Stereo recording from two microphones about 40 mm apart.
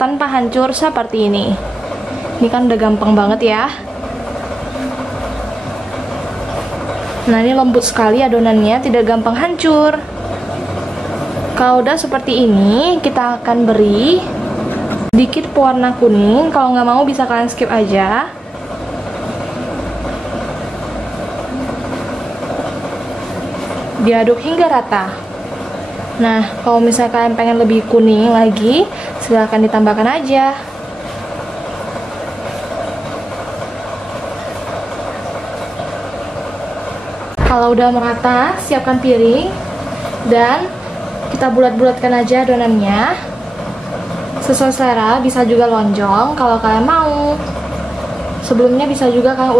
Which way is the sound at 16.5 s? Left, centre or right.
Right.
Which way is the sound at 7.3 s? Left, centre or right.
Right.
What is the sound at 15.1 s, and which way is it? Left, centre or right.
A woman's voice, right.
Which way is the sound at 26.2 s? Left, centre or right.
Right.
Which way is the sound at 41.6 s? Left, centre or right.
Right.